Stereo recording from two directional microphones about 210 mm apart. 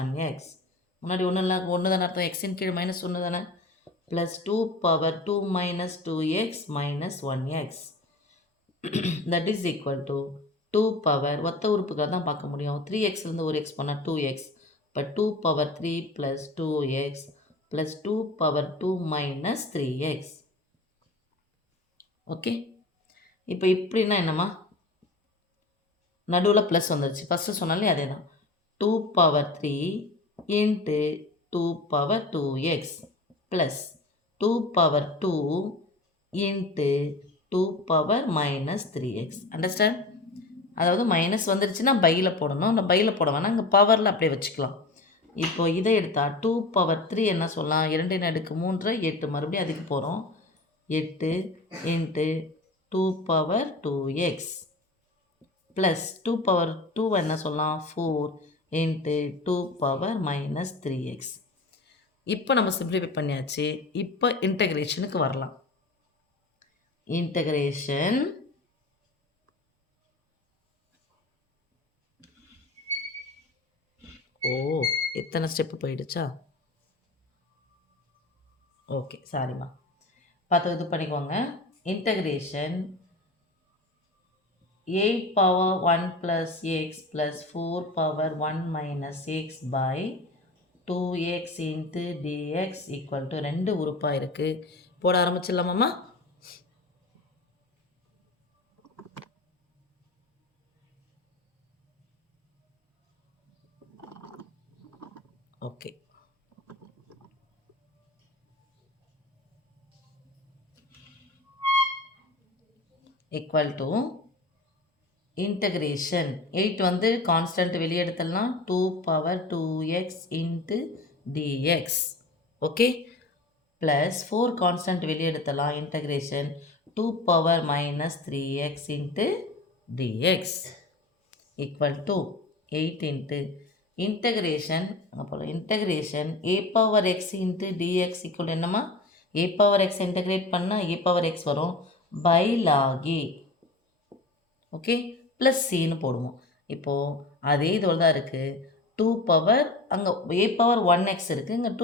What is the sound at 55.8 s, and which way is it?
Speech, 35° left (ahead or behind).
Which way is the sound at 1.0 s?
35° left (ahead or behind).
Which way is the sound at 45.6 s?
35° left (ahead or behind).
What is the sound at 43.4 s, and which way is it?
Speech, 40° left (ahead or behind).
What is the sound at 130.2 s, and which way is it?
Speech, 55° left (ahead or behind).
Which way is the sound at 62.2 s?
55° left (ahead or behind).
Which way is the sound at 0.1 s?
35° left (ahead or behind).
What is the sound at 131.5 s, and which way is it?
A woman's voice, 50° left (ahead or behind).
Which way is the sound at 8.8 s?
30° left (ahead or behind).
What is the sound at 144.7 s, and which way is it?
Speech, 50° left (ahead or behind).